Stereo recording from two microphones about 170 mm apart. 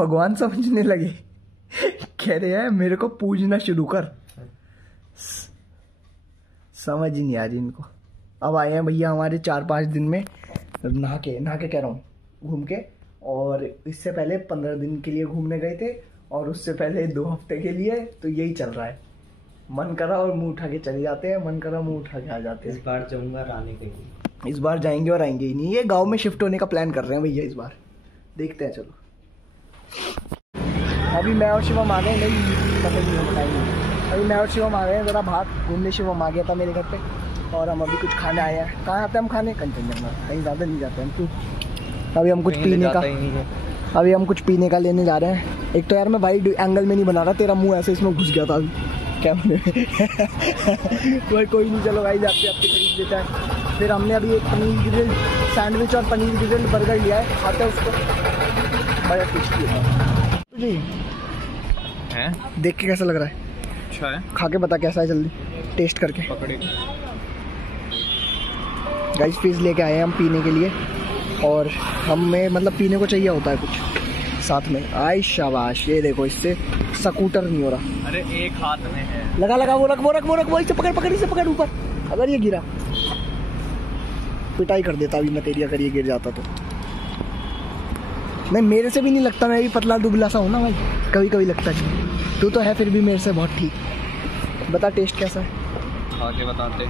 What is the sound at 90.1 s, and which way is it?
Speech, 30° left (ahead or behind).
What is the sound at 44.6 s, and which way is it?
Speech, 25° left (ahead or behind).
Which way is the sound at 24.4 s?
5° left (ahead or behind).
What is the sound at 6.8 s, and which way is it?
Speech, 15° right (ahead or behind).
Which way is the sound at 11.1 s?
15° left (ahead or behind).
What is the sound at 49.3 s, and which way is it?
Speech, 35° left (ahead or behind).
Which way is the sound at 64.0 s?
Centre (ahead or behind).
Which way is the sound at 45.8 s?
35° left (ahead or behind).